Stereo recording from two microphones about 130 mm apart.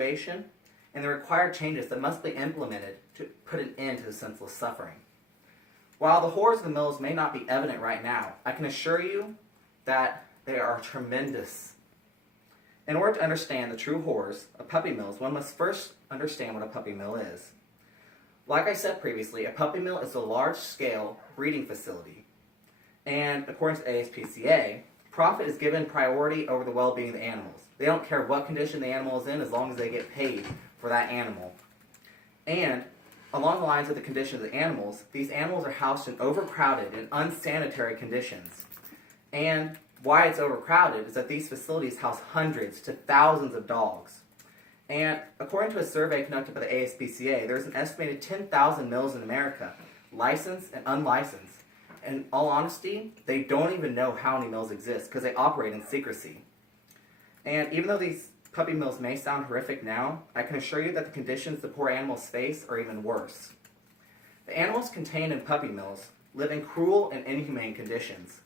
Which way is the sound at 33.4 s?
20° right (ahead or behind).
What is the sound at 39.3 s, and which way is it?
Speech, 20° right (ahead or behind).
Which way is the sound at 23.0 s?
25° right (ahead or behind).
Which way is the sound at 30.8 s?
25° right (ahead or behind).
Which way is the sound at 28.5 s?
25° right (ahead or behind).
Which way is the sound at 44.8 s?
20° right (ahead or behind).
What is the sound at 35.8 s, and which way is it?
Speech, 20° right (ahead or behind).